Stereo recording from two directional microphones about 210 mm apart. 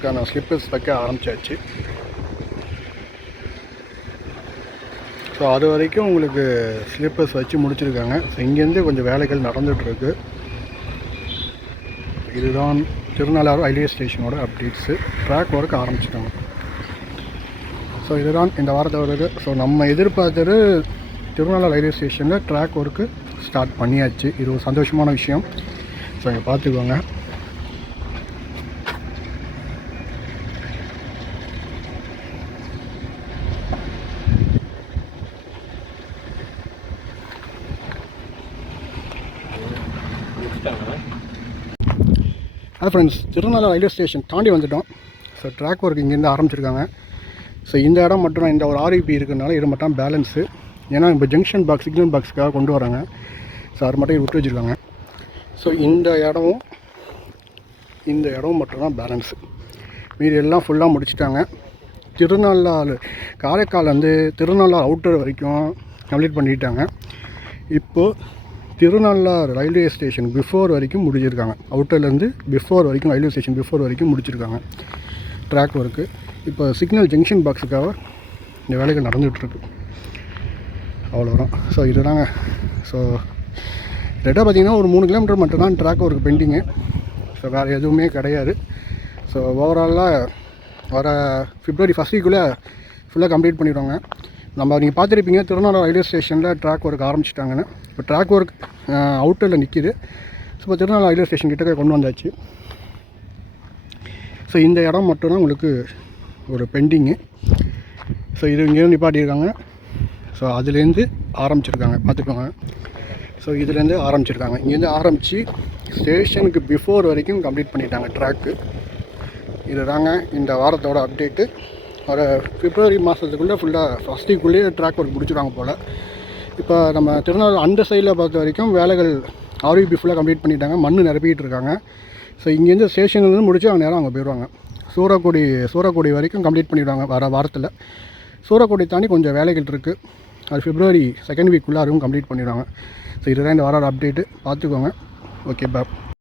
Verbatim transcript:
Slippers வைக்க ஆரம்பிச்சாச்சு. So அது வரைக்கும் உங்களுக்கு ஸ்லிப்பர்ஸ் வச்சு முடிச்சிருக்காங்க. ஸோ இங்கேருந்து கொஞ்சம் வேலைகள் நடந்துகிட்ருக்கு. இதுதான் Thirunallar railway ஸ்டேஷனோட updates. Track work ஆரம்பிச்சிட்டாங்க. ஸோ இதுதான் இந்த வாரத்தை வருது. ஸோ நம்ம எதிர்பார்த்தது திருநள்ளாறு ரயில்வே ஸ்டேஷனில் ட்ராக் ஒர்க்கு ஸ்டார்ட் பண்ணியாச்சு. இது ஒரு சந்தோஷமான விஷயம். ஸோ இங்கே பார்த்துக்கோங்க. Hello friends, Thirunallar railway station தாண்டி வந்துவிட்டோம். ஸோ ட்ராக் ஒர்க் இங்கேருந்து ஆரம்பிச்சிருக்காங்க. ஸோ இந்த இடம் மட்டும் இந்த ஒரு ஆர்இபி இருக்கிறதுனால இது மட்டும் பேலன்ஸு. ஏன்னா இப்போ ஜங்ஷன் பாக்ஸ் சிக்னல் பாக்ஸுக்காக கொண்டு வராங்க. ஸோ அது மட்டும் விட்டு வச்சுருக்காங்க. ஸோ இந்த இடமும் இந்த இடமும் மட்டும்தான் பேலன்ஸு. மீதி எல்லாம் ஃபுல்லாக முடிச்சுட்டாங்க. திருநள்ளாறு காரைக்கால் வந்து திருநள்ளாறு அவுட்டர் வரைக்கும் கம்ப்ளீட் பண்ணிட்டாங்க. இப்போது திருநள்ளாறு ரயில்வே ஸ்டேஷன் பிஃபோர் வரைக்கும் முடிச்சிருக்காங்க. அவுட்டர்லேருந்து பிஃபோர் வரைக்கும் ரயில்வே ஸ்டேஷன் பிஃபோர் வரைக்கும் முடிச்சிருக்காங்க ட்ராக் ஒர்க்கு. இப்போ சிக்னல் ஜங்ஷன் பாக்ஸுக்காக இந்த வேலைகள் நடந்துகிட்ருக்கு. அவ்வளோதான். ஸோ இதுதாங்க. ஸோ ரெட்டாக பார்த்திங்கன்னா ஒரு மூணு கிலோமீட்டர் மட்டும்தான் ட்ராக் ஒர்க்கு பெண்டிங்கு. ஸோ வேறு எதுவுமே கிடையாது. ஸோ ஓவராலாக வர ஃபிப்ரவரி ஃபஸ்ட் வீக்குள்ளே ஃபுல்லாக கம்ப்ளீட் பண்ணிடுவாங்க. நம்ம நீங்கள் பார்த்துருப்பீங்க திருநள்ளாறு ரயில்வே ஸ்டேஷனில் ட்ராக் ஒர்க் ஆரம்பிச்சிட்டாங்கன்னு. இப்போ ட்ராக் ஒர்க் அவுட்டரில் நிற்கிது. ஸோ இப்போ திருநள்ளாறு ரயில்வே ஸ்டேஷன் கிட்டக்க கொண்டு வந்தாச்சு. ஸோ இந்த இடம் மட்டும்தான் உங்களுக்கு ஒரு பெண்டிங்கு. ஸோ இது இங்கேருந்து நிப்பாட்டியிருக்காங்க. ஸோ அதுலேருந்து ஆரம்பிச்சிருக்காங்க, பார்த்துக்கோங்க. ஸோ இதுலேருந்து ஆரம்பிச்சிருக்காங்க. இங்கேருந்து ஆரம்பித்து ஸ்டேஷனுக்கு பிஃபோர் வரைக்கும் கம்ப்ளீட் பண்ணிட்டாங்க ட்ராக்கு. இது தாங்க இந்த வாரத்தோட அப்டேட்டு. ஒரு பிப்ரவரி மாதத்துக்குள்ளே ஃபுல்லாக ஃபஸ்ட் வீக்குள்ளேயே ட்ராக் ஒர்க் முடிச்சுருவாங்க போல். இப்போ நம்ம திருநள்ளாறு அந்த சைடில் பார்த்த வரைக்கும் வேலைகள் ஆர்இபி ஃபுல்லாக கம்ப்ளீட் பண்ணிட்டாங்க. மண் நிரப்பிக்கிட்டு இருக்காங்க. ஸோ இங்கேருந்து ஸ்டேஷன்லேருந்து முடிச்சு அவங்க நேரம் அங்கே போயிடுவாங்க. சூரக்குடி சூரக்குடி வரைக்கும் கம்ப்ளீட் பண்ணிவிடுவாங்க வர வாரத்தில். சூரக்குடி தாண்டி கொஞ்சம் வேலைகள் இருக்குது. அது பிப்ரவரி செகண்ட் வீக்குள்ளே அதுவும் கம்ப்ளீட் பண்ணிடுவாங்க. ஸோ இதுதான் இந்த வார அப்டேட்டு, பார்த்துக்கோங்க. ஓகே, பாய்.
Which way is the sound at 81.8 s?
20° left (ahead or behind).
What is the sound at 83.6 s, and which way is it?
Speech, 20° left (ahead or behind).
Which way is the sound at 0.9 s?
5° left (ahead or behind).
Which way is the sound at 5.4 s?
5° left (ahead or behind).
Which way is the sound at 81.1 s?
5° left (ahead or behind).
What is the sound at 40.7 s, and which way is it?
Vehicle, 30° left (ahead or behind).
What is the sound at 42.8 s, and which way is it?
Speech, 30° left (ahead or behind).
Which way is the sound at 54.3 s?
Centre (ahead or behind).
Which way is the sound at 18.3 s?
10° left (ahead or behind).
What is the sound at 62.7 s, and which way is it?
Speech, 20° left (ahead or behind).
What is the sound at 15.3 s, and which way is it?
Speech, 10° left (ahead or behind).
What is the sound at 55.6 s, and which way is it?
Speech, 25° left (ahead or behind).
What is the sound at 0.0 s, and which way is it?
Speech, 20° left (ahead or behind).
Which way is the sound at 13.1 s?
10° left (ahead or behind).